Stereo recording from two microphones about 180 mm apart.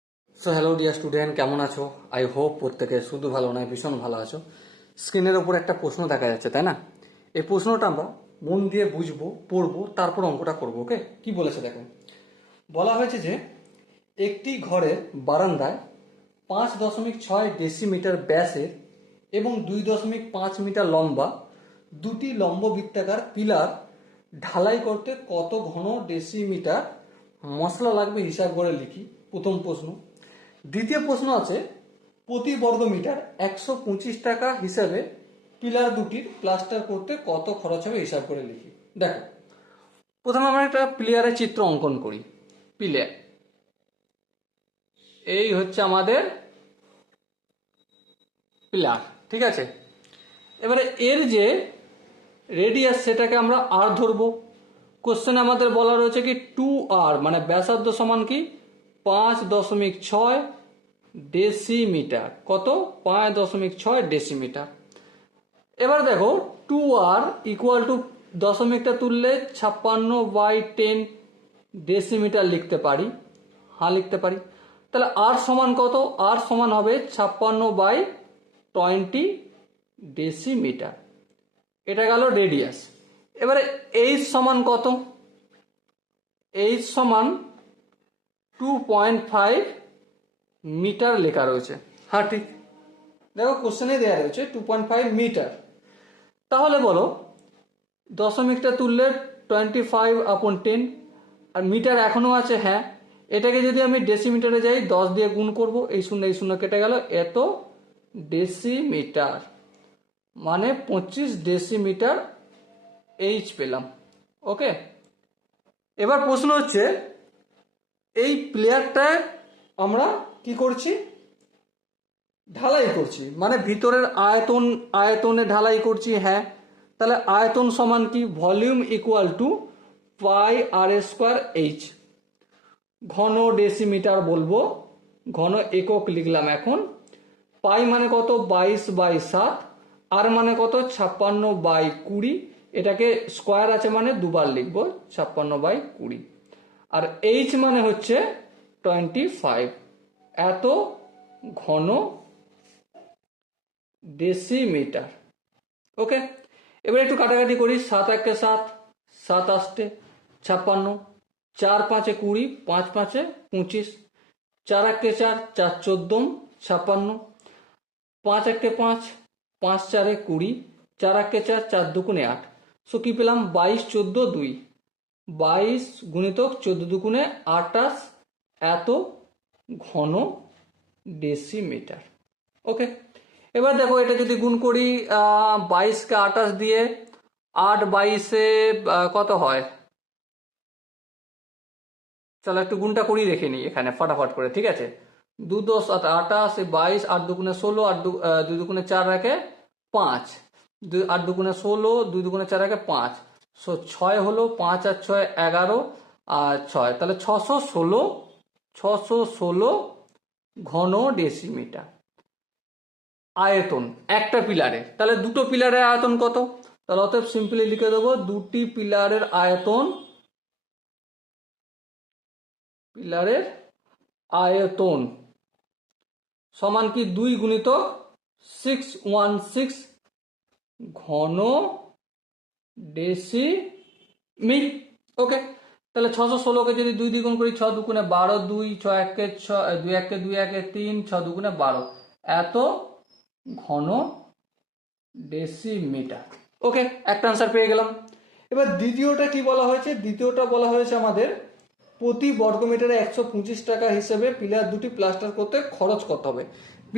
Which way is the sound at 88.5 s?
25° right (ahead or behind).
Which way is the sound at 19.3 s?
35° left (ahead or behind).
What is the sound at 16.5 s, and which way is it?
Speech, 30° left (ahead or behind).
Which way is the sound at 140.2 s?
40° right (ahead or behind).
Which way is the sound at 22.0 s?
40° left (ahead or behind).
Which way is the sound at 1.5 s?
15° left (ahead or behind).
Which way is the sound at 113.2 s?
25° right (ahead or behind).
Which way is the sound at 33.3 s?
25° left (ahead or behind).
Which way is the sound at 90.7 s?
30° right (ahead or behind).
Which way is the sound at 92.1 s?
Centre (ahead or behind).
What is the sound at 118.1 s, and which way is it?
Speech, 15° right (ahead or behind).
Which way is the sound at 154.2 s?
45° right (ahead or behind).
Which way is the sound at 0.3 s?
20° right (ahead or behind).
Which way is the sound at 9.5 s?
10° right (ahead or behind).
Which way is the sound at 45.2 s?
20° right (ahead or behind).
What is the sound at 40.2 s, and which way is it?
Speech, 15° right (ahead or behind).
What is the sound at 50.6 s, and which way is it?
Speech, 30° right (ahead or behind).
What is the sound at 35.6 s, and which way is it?
Speech, 35° left (ahead or behind).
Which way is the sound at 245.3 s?
25° right (ahead or behind).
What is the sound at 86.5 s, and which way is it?
Speech, 20° right (ahead or behind).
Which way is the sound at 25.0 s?
35° left (ahead or behind).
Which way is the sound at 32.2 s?
40° left (ahead or behind).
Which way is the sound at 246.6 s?
40° right (ahead or behind).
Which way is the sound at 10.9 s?
15° left (ahead or behind).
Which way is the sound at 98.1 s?
25° right (ahead or behind).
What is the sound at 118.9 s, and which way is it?
Speech, 5° right (ahead or behind).